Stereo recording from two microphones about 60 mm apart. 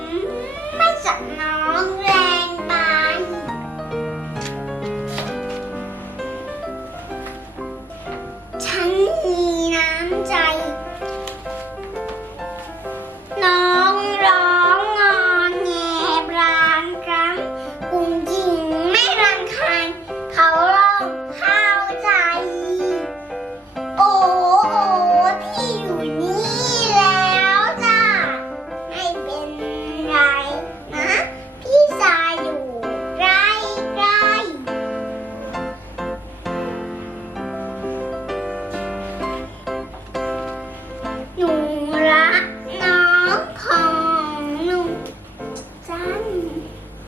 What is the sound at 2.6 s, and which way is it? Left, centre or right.
Music, centre.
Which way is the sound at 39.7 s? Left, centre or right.
Centre.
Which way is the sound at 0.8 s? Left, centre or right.
Centre.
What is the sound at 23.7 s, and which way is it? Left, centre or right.
Music, centre.